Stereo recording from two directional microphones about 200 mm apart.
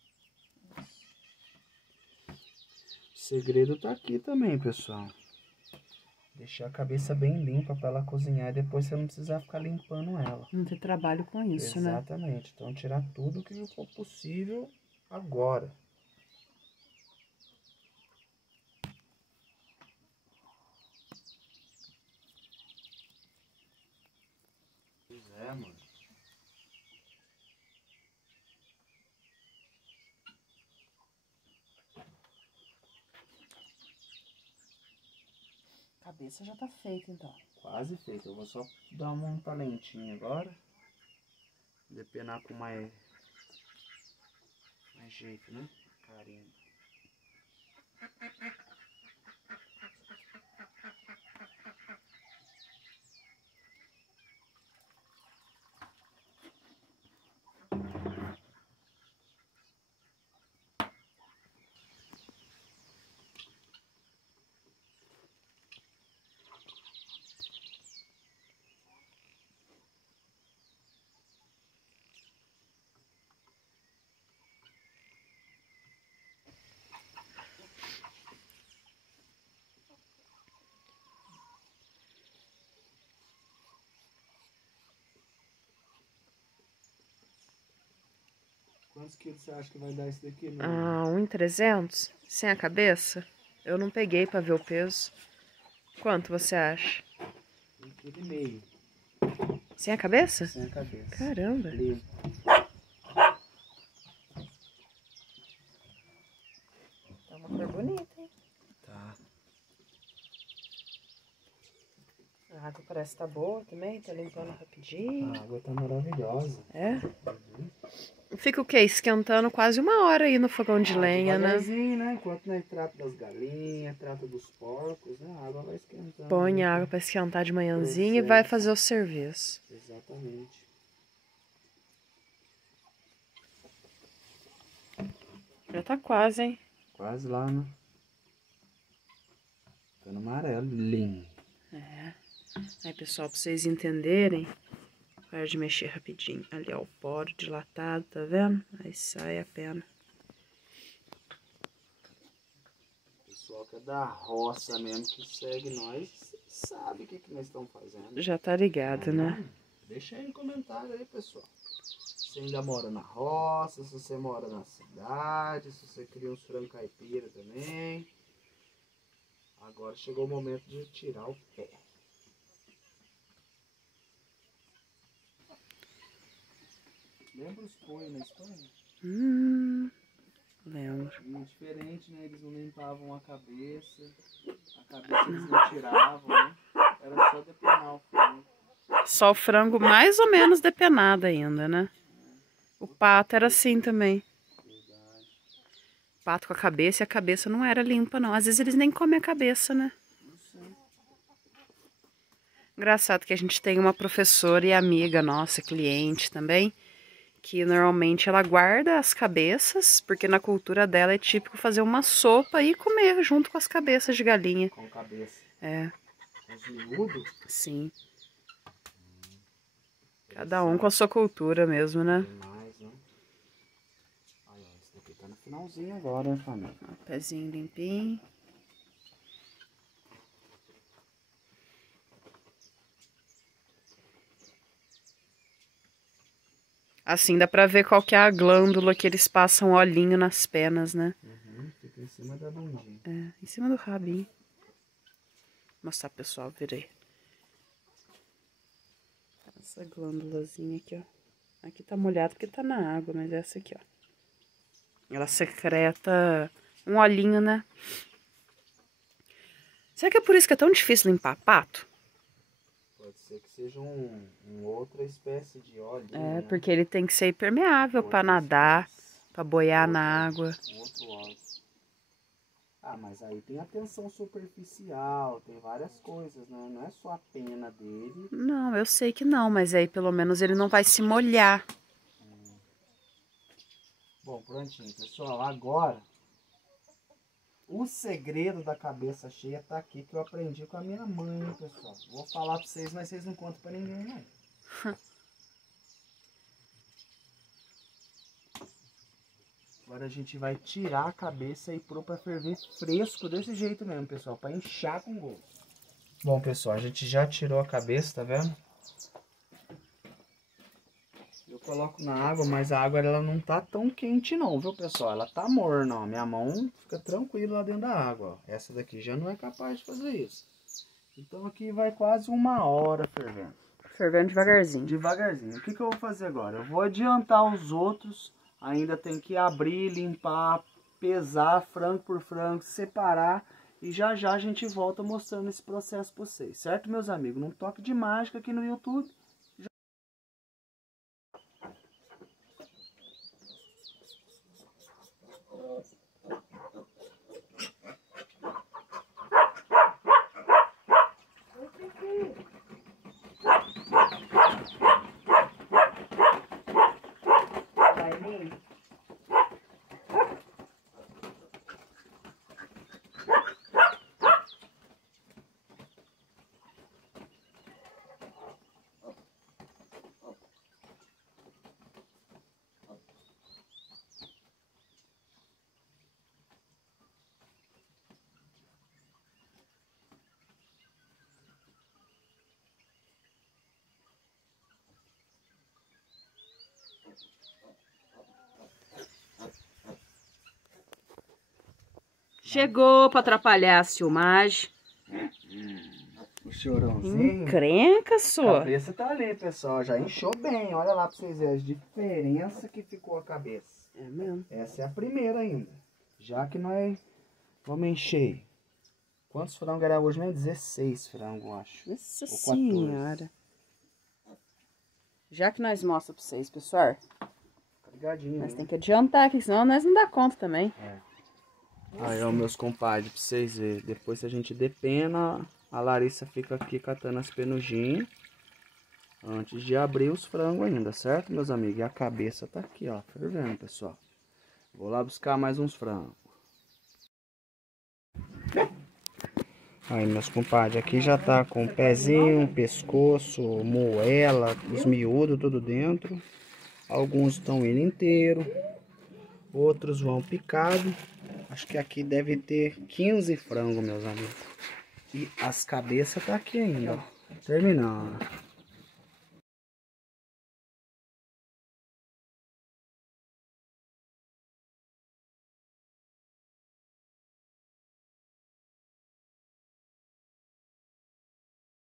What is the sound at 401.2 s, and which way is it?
Speech, 30° left (ahead or behind).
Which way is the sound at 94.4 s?
Centre (ahead or behind).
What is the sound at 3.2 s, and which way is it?
Speech, 25° left (ahead or behind).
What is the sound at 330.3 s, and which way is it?
Speech, 5° left (ahead or behind).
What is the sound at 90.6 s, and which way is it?
Speech, centre (ahead or behind).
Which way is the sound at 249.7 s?
10° right (ahead or behind).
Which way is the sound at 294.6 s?
5° left (ahead or behind).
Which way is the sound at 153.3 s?
Centre (ahead or behind).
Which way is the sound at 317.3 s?
40° left (ahead or behind).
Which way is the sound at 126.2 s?
Centre (ahead or behind).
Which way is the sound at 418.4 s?
20° left (ahead or behind).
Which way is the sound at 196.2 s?
5° right (ahead or behind).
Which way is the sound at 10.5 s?
45° left (ahead or behind).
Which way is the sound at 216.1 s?
55° left (ahead or behind).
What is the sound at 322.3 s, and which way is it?
Speech, centre (ahead or behind).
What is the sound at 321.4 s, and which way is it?
Speech, 30° left (ahead or behind).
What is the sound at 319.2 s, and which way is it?
Speech, 30° left (ahead or behind).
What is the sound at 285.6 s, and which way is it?
Speech, 5° left (ahead or behind).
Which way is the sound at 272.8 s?
5° left (ahead or behind).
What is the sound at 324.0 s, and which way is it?
Speech, 20° left (ahead or behind).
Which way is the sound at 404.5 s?
35° left (ahead or behind).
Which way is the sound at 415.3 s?
20° left (ahead or behind).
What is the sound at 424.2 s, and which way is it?
Speech, 10° right (ahead or behind).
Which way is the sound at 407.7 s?
30° left (ahead or behind).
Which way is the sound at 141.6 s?
5° right (ahead or behind).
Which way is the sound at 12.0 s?
Centre (ahead or behind).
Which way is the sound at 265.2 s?
10° left (ahead or behind).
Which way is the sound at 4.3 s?
10° left (ahead or behind).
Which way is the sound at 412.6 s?
25° left (ahead or behind).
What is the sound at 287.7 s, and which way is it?
Speech, 10° left (ahead or behind).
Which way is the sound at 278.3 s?
Centre (ahead or behind).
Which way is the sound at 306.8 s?
5° left (ahead or behind).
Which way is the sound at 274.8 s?
10° left (ahead or behind).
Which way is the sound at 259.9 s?
10° right (ahead or behind).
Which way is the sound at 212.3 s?
5° left (ahead or behind).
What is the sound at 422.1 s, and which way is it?
Speech, 5° right (ahead or behind).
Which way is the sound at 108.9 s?
Centre (ahead or behind).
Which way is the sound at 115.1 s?
Centre (ahead or behind).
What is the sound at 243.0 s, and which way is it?
Speech, 5° left (ahead or behind).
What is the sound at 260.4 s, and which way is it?
A woman's voice, 5° left (ahead or behind).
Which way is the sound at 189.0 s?
10° left (ahead or behind).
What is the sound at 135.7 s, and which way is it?
Speech, centre (ahead or behind).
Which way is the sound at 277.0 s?
15° left (ahead or behind).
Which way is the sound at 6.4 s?
5° left (ahead or behind).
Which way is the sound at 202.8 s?
5° left (ahead or behind).